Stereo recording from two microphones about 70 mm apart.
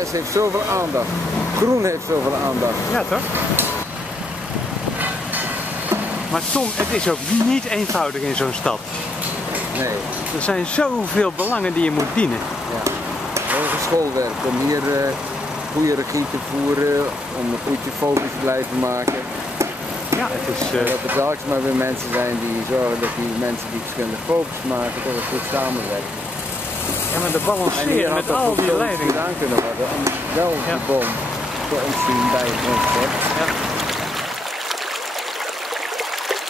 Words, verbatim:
Het heeft zoveel aandacht. Groen heeft zoveel aandacht. Ja, toch? Maar Tom, het is ook niet eenvoudig in zo'n stad. Nee. Er zijn zoveel belangen die je moet dienen. Ja. Hogeschoolwerk, om hier uh, goede regie te voeren, om goede foto's te blijven maken. Ja, het is... Uh... dat er telkens maar weer mensen zijn die zorgen dat die mensen die verschillende foto's maken, dat het goed samenwerken. Ja, maar de balanceren met al die leidingen gedaan kunnen worden om wel ja. de boom te ontzien bij het transport. Ja.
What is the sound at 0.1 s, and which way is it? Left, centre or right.
Speech, right.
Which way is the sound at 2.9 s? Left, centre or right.
Centre.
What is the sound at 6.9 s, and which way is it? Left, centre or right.
Speech, centre.